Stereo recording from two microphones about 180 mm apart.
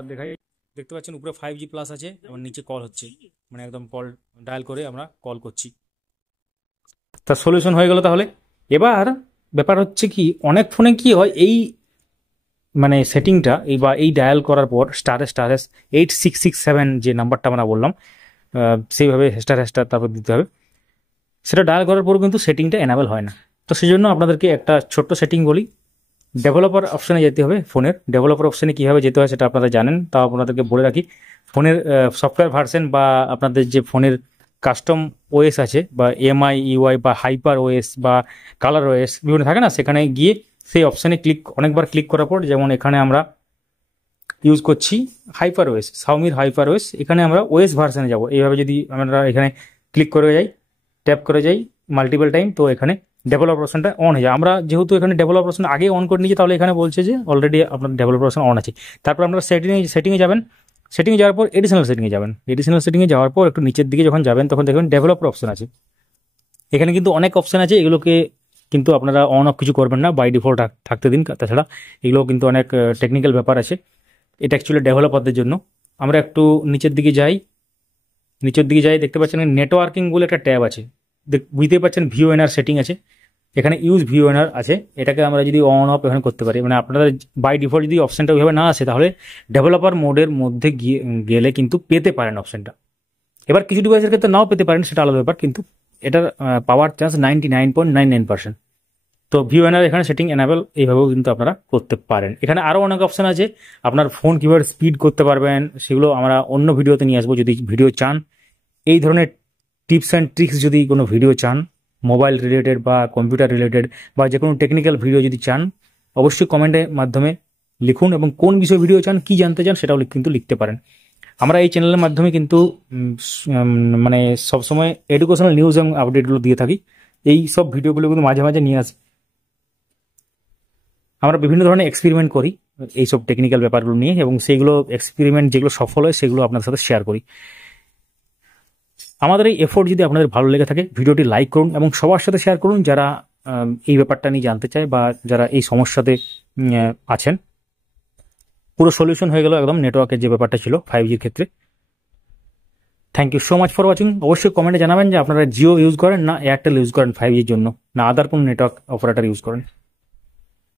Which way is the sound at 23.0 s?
5° right (ahead or behind).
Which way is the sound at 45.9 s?
Centre (ahead or behind).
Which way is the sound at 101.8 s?
15° left (ahead or behind).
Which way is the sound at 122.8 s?
20° right (ahead or behind).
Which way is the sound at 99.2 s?
10° right (ahead or behind).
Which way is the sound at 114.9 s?
15° right (ahead or behind).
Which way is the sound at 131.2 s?
15° right (ahead or behind).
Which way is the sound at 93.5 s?
15° right (ahead or behind).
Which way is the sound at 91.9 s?
5° right (ahead or behind).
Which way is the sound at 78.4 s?
5° left (ahead or behind).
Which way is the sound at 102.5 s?
Centre (ahead or behind).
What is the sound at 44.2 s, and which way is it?
Speech, 5° left (ahead or behind).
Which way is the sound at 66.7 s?
Centre (ahead or behind).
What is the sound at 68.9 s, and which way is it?
Speech, 5° right (ahead or behind).